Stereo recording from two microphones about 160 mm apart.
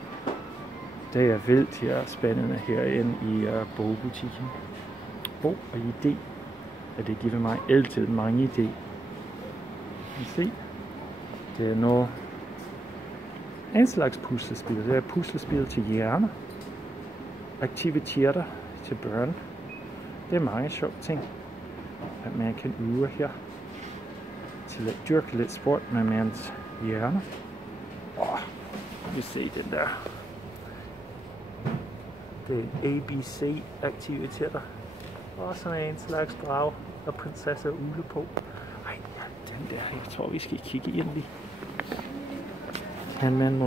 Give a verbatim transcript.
Det er vildt her spændende herinde i uh, bogbutikken. Bog og idé. Og det giver mig altid mange idéer. Kan se. Det er noget. En slags puslespil. Det er puslespil til hjerner. Aktiviteter til børn. Det er mange sjove ting, at man kan øve her. Til at dyrke lidt sport med mands hjerne. Åh, vi ser den der. Det er A B C aktiviteter. Og sådan en slags drag og prinsesse Ule på. Ej, den der, jeg tror vi skal kigge ind i. Kan man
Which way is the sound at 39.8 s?
40° left (ahead or behind).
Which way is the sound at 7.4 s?
10° left (ahead or behind).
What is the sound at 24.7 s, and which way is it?
Speech, 20° left (ahead or behind).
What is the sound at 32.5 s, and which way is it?
Speech, 25° left (ahead or behind).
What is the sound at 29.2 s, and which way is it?
Speech, 25° left (ahead or behind).